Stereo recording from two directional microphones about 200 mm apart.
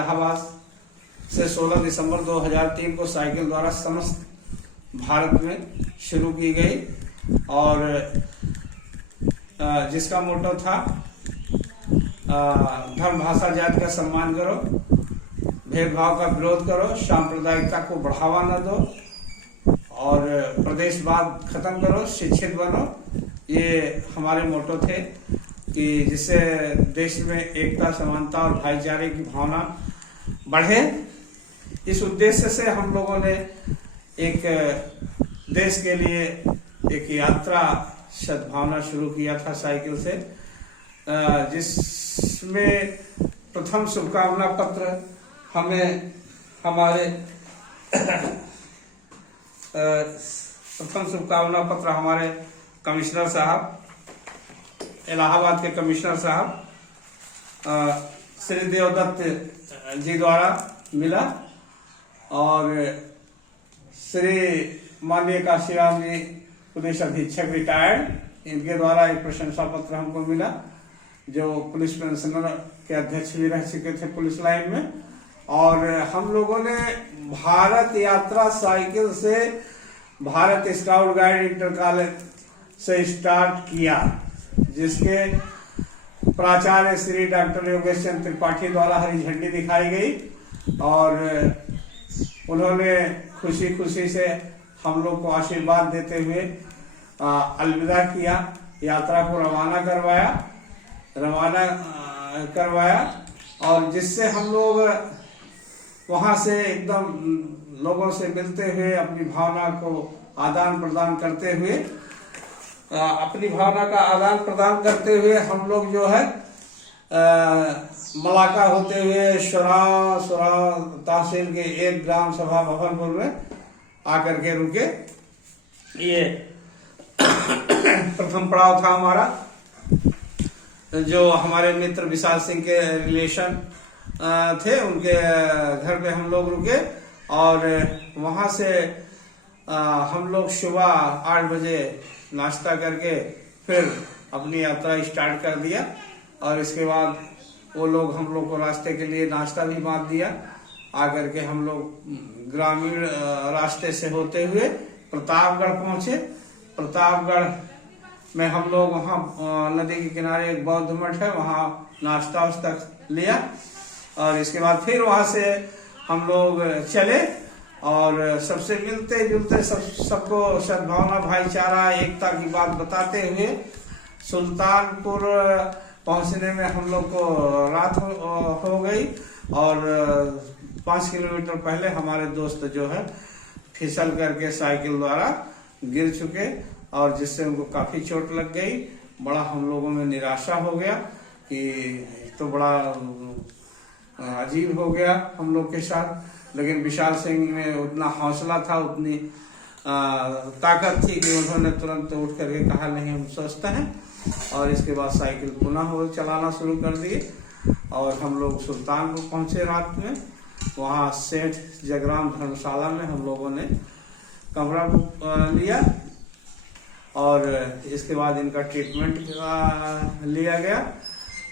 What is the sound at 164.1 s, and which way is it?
Mantra, 20° right (ahead or behind).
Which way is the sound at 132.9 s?
20° right (ahead or behind).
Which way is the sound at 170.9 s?
20° right (ahead or behind).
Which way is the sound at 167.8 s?
20° right (ahead or behind).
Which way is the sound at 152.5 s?
20° right (ahead or behind).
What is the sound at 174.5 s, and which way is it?
Mantra, 20° right (ahead or behind).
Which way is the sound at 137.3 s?
20° right (ahead or behind).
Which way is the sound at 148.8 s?
20° right (ahead or behind).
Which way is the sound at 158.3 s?
20° right (ahead or behind).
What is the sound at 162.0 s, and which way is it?
Mantra, 20° right (ahead or behind).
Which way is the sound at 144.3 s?
20° right (ahead or behind).